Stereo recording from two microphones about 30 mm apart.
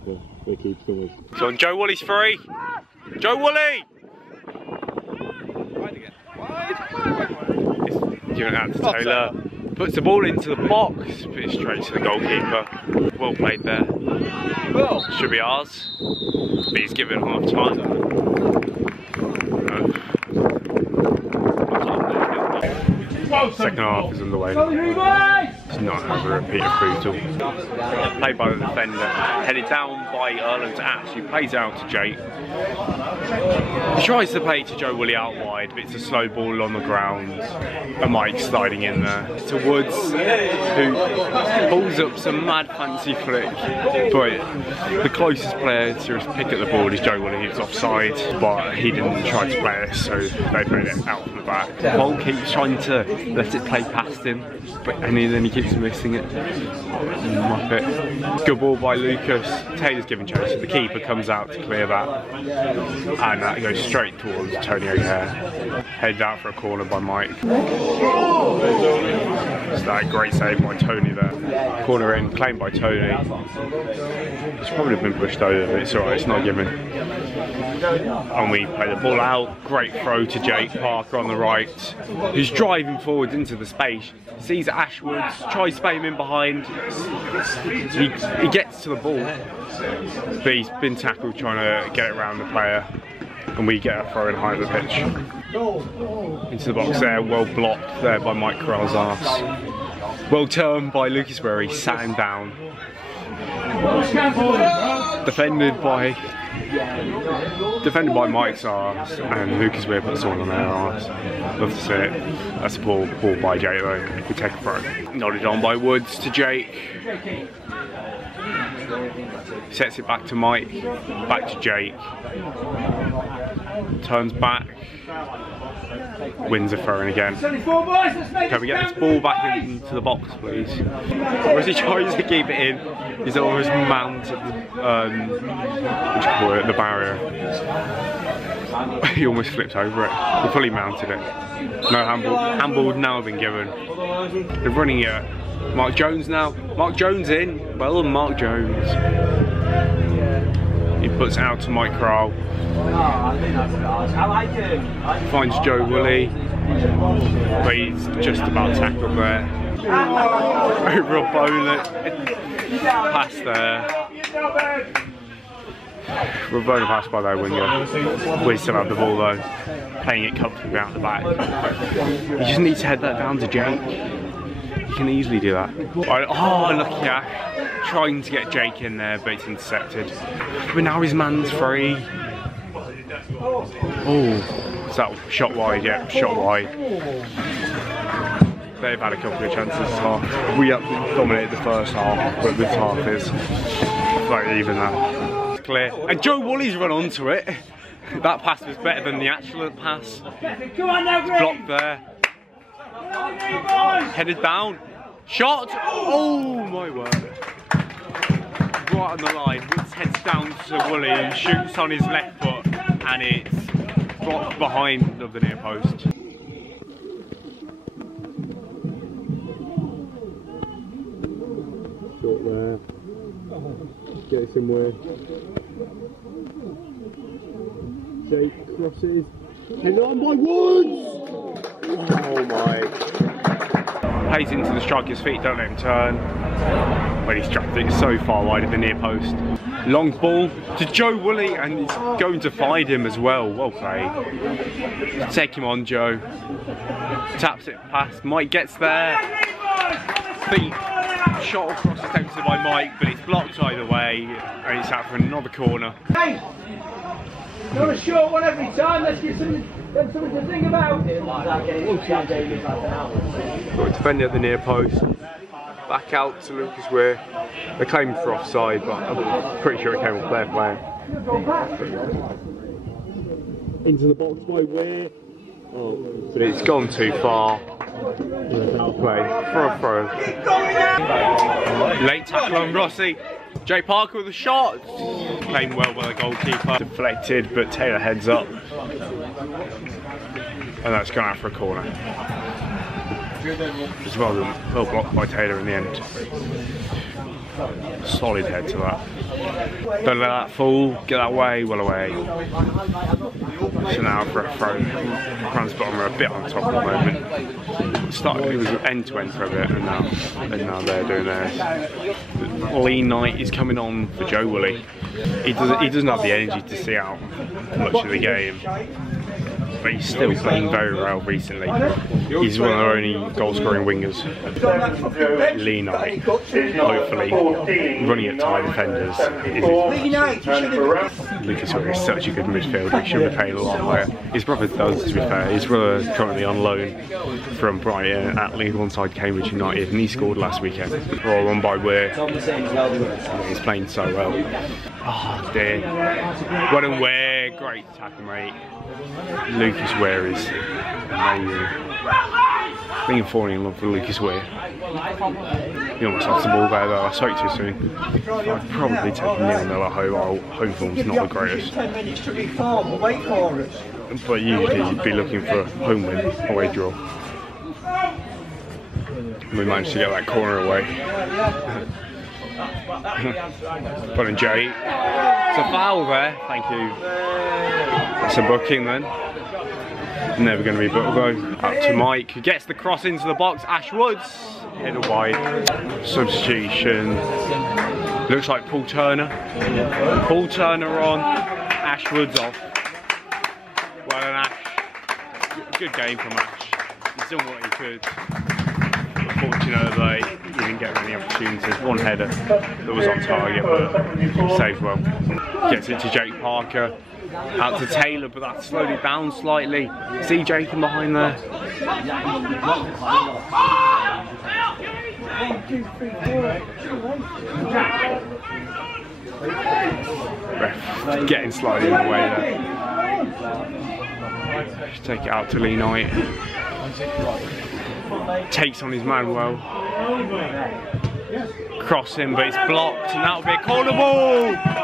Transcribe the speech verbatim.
They keep so much. So on Joe Woolley's free. Joe Woolley! It's giving it out to Taylor. Puts the ball into the box, but it's straight to the goalkeeper. Well played there. Should be ours, but he's given half time. Second half is underway. It's not having a repeat of Bootle. Played by the defender, headed down by Erland's Ash, who plays out to Jake. He tries to play to Joe Woolley out wide, but it's a slow ball on the ground. And Mike's sliding in there. To Woods, who pulls up some mad fancy flick. But the closest player to pick at the ball is Joe Woolley, who's offside. But he didn't try to play it, so they played it out from the back. Paul keeps trying to let it play past him, but and then he keeps missing it. Muppet. Good ball by Lucas. Taylor's giving chase, so the keeper comes out to clear that. And that goes straight towards Tony O'Hare. Headed out for a corner by Mike. It's that great save by Tony there. Corner in, claimed by Tony. It's probably been pushed over, but it's alright, it's not given. And we play the ball out. Great throw to Jake Parker on the right, who's driving forward into the space. Sees Ashwoods, tries to spam him in behind. He, he gets to the ball, but he's been tackled trying to get it around the player. And we get a throw in high of the pitch. Into the box there, well blocked there by Mike Corral's arse. Well turned by Lucas Berry, sat him down. Defended by defended by Mike's arse, and Lucas Berry puts all on their arse. Love to see it. That's a ball, ball by Jake though. We take a throw. Nodded on by Woods to Jake. Sets it back to Mike, back to Jake. Turns back, wins a throw in again. Can we get this ball back into the box, please? Or as he tries to keep it in, he's almost mounted the, um, what do you call it, the barrier. He almost flipped over it. He fully mounted it. No handball. Handball would now have been given. They're running it. Mark Jones now. Mark Jones in. Well done, Mark Jones. He puts it out to Mike Corral. Finds Joe Woolley, but he's just about tackled there. Over a bowler. Pass there. Ravona passed by their winger. We still have the ball though. Playing it comfortably out the back. You just need to head that down to Jake. You can easily do that. Oh, lucky Ash. Trying to get Jake in there, but it's intercepted. But now his man's free. Oh, is that shot wide? Yeah, shot wide. They've had a couple of chances this half. We absolutely dominated the first half, but this half is like even now. It's clear. And Joe Woolley's run onto it. That pass was better than the actual pass. It's blocked there. Headed down. Shot! Oh my word. Right on the line. Woods heads down to Woolley and shoots on his left foot, and it's blocked behind of the near post. Short there. Get it somewhere. Jake crosses. Headed on by Woods! Oh my. Plays into the striker's feet, don't let him turn. When he's dropped it so far wide of the near post. Long ball to Joe Woolley, and he's going to find him as well. Well played. Take him on, Joe. Taps it past. Mike gets there. Feet. Shot across attempted by Mike, but it's blocked either way, and it's out for another corner. Hey! Not a short one every time, let's get something, something to think about. Got defending at the near post. Back out to Lucas Weir. They claimed for offside, but I'm pretty sure it came off their player. Into the box by Weir. Oh, but it's gone too far. Out play for a throw. Late tackle on Rossi. Jay Parker with a shot. Playing well by the goalkeeper. Deflected, but Taylor heads up. And that's gone out for a corner. As well, well blocked by Taylor in the end. Solid head to that. Don't let that fall. Get that way, well away. So now for a throw. Cransbottom are a bit on top at the moment. Started, it was end to end for a bit, and now, and now they're doing theirs. Lee Knight is coming on for Joe Woolley. He doesn't, he doesn't have the energy to see out much of the game, but he's still playing very well recently. He's one of our only goal-scoring wingers. Lee Knight, hopefully, running at tight defenders. Lucas Weir is such a good midfielder. He should be paid a lot higher. His brother does, to be fair. His brother is currently on loan from Brighton at League One side Cambridge United, and he scored last weekend. All on by Weir. He's playing so well. Oh dear. Well done Weir. Great tackle, mate. Lucas Weir is amazing. I think I'm falling in love with Lucas Weir. He almost lost the ball there though, I spoke too soon. I'd probably take a nil nil at home. Our home form's not the greatest. But usually you'd be looking for a home win, away draw. We managed to get that corner away. Put in Jay. It's a foul there, thank you. That's a booking then. Never going to be booked though. Up to Mike, who gets the cross into the box. Ash Woods, headed wide. Substitution. Looks like Paul Turner. Paul Turner on. Ash Woods off. Well done, Ash. Good game from Ash. He's done what he could. Unfortunately, he didn't get many opportunities. One header that was on target, but saved well. Gets it to Jake Parker. Out to Taylor, but that's slowed it down slightly. See Jake in behind there. Ref getting slightly in the way there. Just take it out to Lee Knight. Takes on his man well. Cross him, but it's blocked, and that'll be a corner ball.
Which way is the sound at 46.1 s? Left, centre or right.
Centre.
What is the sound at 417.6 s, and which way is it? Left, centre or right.
Speech, centre.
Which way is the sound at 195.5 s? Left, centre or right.
Centre.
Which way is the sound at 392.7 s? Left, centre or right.
Left.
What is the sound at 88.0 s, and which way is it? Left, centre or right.
Speech, centre.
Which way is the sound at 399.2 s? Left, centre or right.
Centre.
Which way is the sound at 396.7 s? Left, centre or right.
Left.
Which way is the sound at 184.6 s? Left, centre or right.
Left.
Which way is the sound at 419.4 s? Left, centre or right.
Centre.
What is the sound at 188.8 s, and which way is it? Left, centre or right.
Speech, centre.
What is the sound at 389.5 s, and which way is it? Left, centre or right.
Speech, left.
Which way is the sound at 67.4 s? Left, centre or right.
Centre.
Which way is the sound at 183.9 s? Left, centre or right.
Left.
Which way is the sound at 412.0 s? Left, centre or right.
Centre.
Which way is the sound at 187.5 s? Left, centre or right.
Centre.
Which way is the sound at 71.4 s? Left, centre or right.
Centre.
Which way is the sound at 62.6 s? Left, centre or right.
Centre.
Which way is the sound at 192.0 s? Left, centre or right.
Centre.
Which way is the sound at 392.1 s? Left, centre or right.
Left.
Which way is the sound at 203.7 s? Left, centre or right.
Left.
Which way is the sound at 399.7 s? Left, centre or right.
Centre.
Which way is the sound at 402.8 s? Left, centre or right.
Centre.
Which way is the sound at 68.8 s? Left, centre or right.
Centre.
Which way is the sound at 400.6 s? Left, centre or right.
Centre.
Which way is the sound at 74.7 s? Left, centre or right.
Centre.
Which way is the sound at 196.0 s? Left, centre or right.
Centre.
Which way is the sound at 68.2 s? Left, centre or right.
Centre.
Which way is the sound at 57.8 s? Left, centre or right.
Centre.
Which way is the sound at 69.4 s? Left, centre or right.
Centre.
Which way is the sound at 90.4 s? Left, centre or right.
Centre.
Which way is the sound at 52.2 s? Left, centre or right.
Centre.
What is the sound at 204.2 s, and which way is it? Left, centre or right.
A man's voice, centre.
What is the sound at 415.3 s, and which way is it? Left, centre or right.
A man's voice, centre.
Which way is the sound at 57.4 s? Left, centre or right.
Centre.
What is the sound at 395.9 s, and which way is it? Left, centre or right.
Speech, centre.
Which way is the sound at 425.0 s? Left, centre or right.
Centre.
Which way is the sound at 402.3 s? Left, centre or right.
Centre.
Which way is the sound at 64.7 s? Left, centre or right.
Centre.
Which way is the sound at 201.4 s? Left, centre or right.
Centre.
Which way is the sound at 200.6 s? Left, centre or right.
Left.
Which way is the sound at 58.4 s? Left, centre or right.
Centre.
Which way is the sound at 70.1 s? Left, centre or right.
Centre.